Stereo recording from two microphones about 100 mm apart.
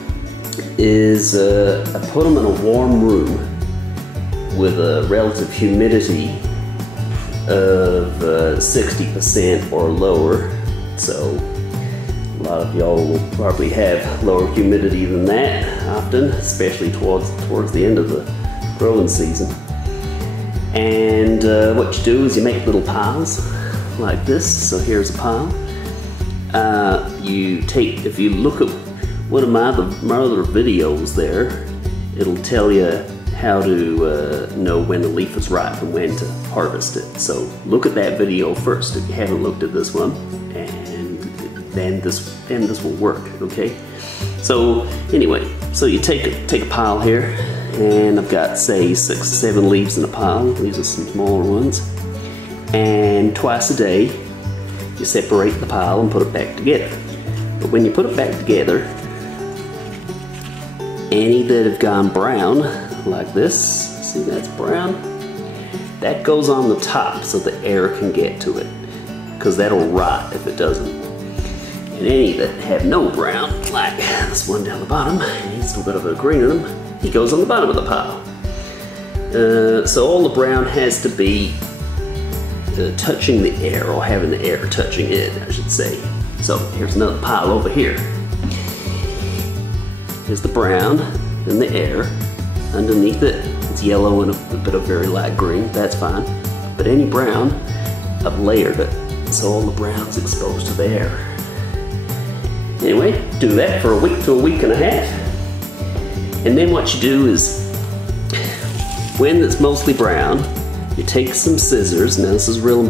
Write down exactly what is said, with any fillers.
is uh, I put them in a warm room with a relative humidity of uh, sixty percent or lower. So a lot of y'all will probably have lower humidity than that often, especially towards towards the end of the growing season. And uh, what you do is you make little piles like this. So here's a pile. Uh, you take, if you look at one of my other, my other videos there, it'll tell you how to uh, know when the leaf is ripe and when to harvest it. So look at that video first if you haven't looked at this one, and then this then this will work. Okay. So anyway, so you take a, take a pile here, and I've got say six or seven leaves in a pile. These are some smaller ones. And twice a day, you separate the pile and put it back together. But when you put it back together, any that have gone brown, like this, see that's brown? That goes on the top so the air can get to it, because that'll rot if it doesn't. And any that have no brown, like this one down the bottom, needs a little bit of a green in them, he goes on the bottom of the pile. Uh, so all the brown has to be uh, touching the air, or having the air touching it, I should say. So here's another pile over here. Here's the brown and the air. Underneath it, it's yellow and a, a bit of very light green. That's fine. But any brown, I've layered it, so all the brown's exposed to the air. Anyway, do that for a week to a week and a half. And then what you do is, when it's mostly brown, you take some scissors. Now this is real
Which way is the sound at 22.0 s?
25° left (ahead or behind).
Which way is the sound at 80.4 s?
35° left (ahead or behind).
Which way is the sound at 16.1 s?
20° left (ahead or behind).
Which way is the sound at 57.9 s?
25° left (ahead or behind).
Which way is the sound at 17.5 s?
Centre (ahead or behind).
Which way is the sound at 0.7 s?
20° left (ahead or behind).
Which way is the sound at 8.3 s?
20° left (ahead or behind).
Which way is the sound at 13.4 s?
30° left (ahead or behind).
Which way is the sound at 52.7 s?
35° left (ahead or behind).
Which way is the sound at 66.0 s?
20° left (ahead or behind).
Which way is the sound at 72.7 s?
20° left (ahead or behind).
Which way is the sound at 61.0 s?
15° left (ahead or behind).